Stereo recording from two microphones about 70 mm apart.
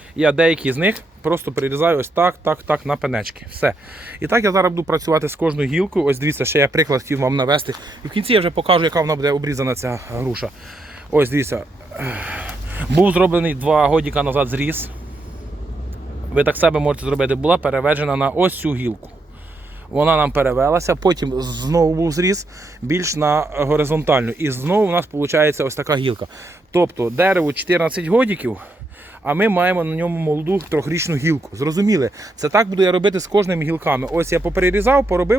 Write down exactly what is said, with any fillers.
Я деякі з них просто прирізаю ось так, так, так на пенечки. Все. І так я зараз буду працювати з кожною гілкою. Ось дивіться, ще я приклад хотів вам навести. І в кінці я вже покажу, яка вона буде обрізана, ця груша. Ось дивіться. Був зроблений два годіка назад зріз. Ви так себе можете зробити. Була переведена на ось цю гілку. Вона нам перевелася, потім знову був зріз більш на горизонтальну. І знову у нас виходить ось така гілка. Тобто дереву чотирнадцять годиків, а ми маємо на ньому молоду трьохрічну гілку. Зрозуміли? Це так буду я робити з кожними гілками. Ось я поприрізав, поробив.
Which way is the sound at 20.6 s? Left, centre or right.
Right.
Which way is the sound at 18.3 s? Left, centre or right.
Right.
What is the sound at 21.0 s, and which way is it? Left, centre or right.
Speech, right.